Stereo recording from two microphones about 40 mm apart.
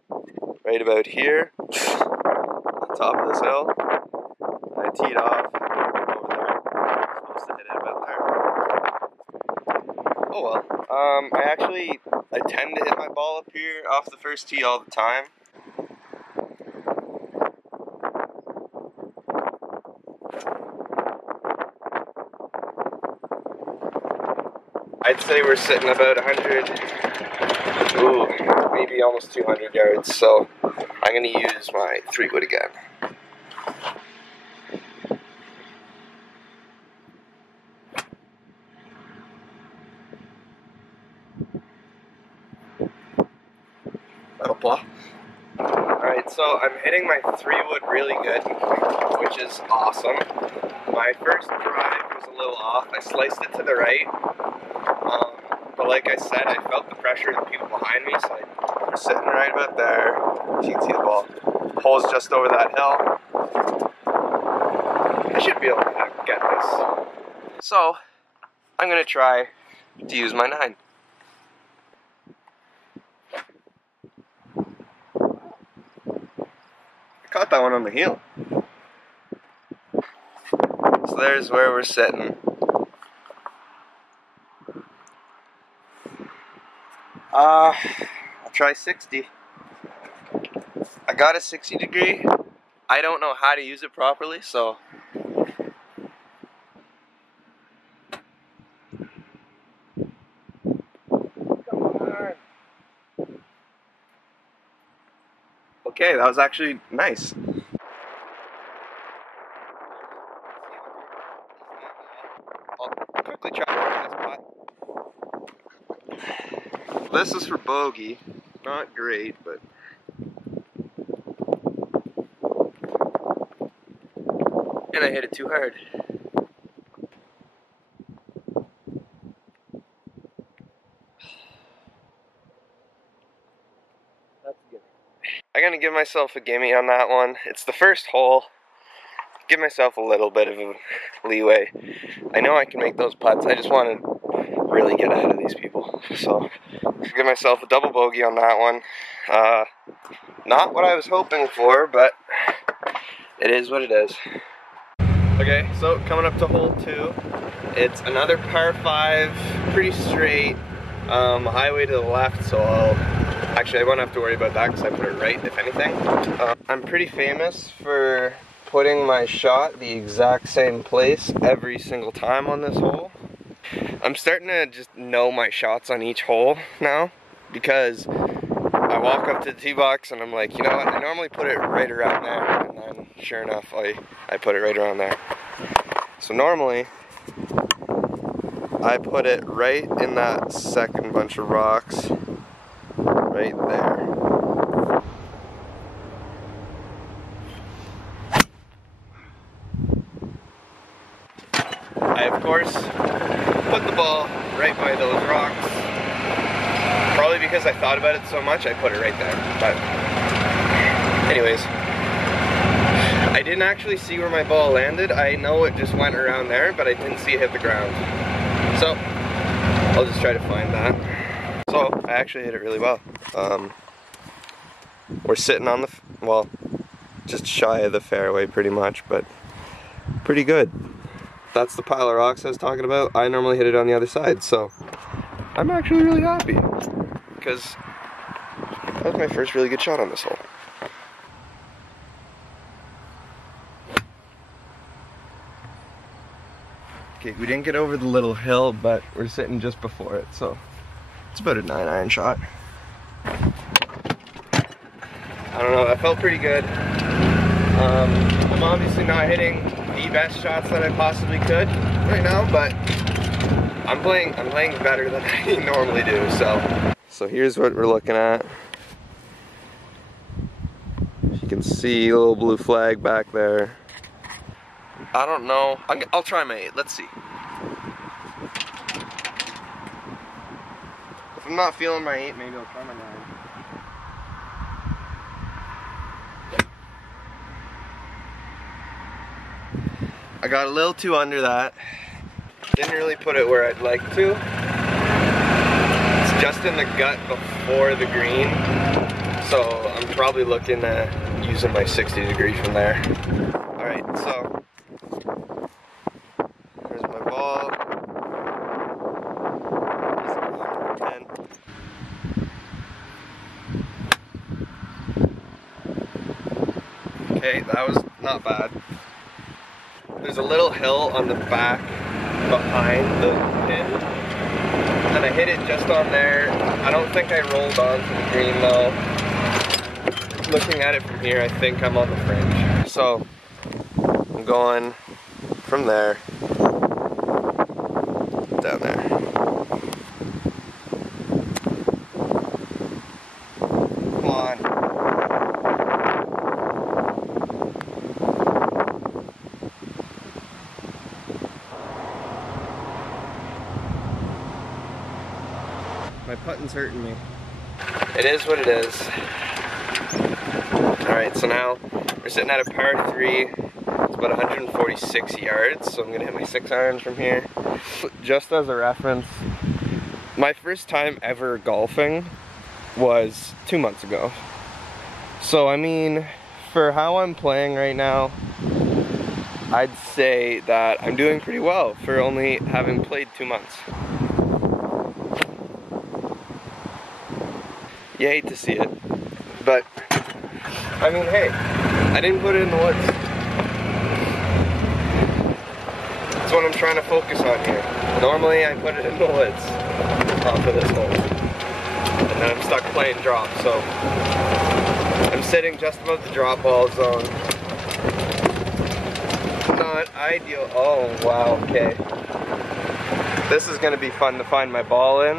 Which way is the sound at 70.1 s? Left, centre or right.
Centre.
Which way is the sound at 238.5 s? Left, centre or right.
Left.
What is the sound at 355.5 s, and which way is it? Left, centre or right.
Vehicle, centre.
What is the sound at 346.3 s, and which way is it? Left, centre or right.
Wind noise, left.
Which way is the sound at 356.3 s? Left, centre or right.
Centre.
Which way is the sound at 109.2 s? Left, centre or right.
Left.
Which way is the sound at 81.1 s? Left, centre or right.
Centre.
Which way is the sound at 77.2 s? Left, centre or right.
Right.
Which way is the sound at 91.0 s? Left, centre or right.
Centre.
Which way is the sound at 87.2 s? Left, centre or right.
Centre.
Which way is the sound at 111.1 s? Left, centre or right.
Left.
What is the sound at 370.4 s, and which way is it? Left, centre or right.
Speech, right.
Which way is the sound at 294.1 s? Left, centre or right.
Centre.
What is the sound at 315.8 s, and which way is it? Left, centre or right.
Mechanical fan, right.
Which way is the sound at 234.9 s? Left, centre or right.
Right.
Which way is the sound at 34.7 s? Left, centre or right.
Centre.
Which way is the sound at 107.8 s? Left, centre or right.
Left.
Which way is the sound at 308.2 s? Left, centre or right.
Left.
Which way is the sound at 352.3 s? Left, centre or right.
Right.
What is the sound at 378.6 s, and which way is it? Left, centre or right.
Wind, left.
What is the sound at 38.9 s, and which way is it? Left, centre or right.
Vehicle, centre.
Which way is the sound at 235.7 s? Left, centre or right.
Right.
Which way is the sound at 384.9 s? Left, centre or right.
Centre.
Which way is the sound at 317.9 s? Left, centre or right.
Centre.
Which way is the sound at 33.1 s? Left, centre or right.
Centre.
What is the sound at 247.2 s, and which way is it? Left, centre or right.
Speech, right.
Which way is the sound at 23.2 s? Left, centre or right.
Left.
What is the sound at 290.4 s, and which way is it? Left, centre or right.
Speech, right.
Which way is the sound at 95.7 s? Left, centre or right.
Left.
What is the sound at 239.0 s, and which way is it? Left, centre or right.
Speech, right.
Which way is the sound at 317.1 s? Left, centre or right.
Centre.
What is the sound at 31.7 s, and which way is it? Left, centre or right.
Speech, right.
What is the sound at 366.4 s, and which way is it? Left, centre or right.
Speech, left.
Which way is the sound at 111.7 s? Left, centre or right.
Left.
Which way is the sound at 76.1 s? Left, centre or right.
Left.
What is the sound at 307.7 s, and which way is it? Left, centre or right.
Wind noise, left.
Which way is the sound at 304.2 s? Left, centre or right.
Right.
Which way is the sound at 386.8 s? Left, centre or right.
Right.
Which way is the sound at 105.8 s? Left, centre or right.
Centre.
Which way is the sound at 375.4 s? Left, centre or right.
Centre.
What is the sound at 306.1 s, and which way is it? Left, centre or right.
Wind noise, left.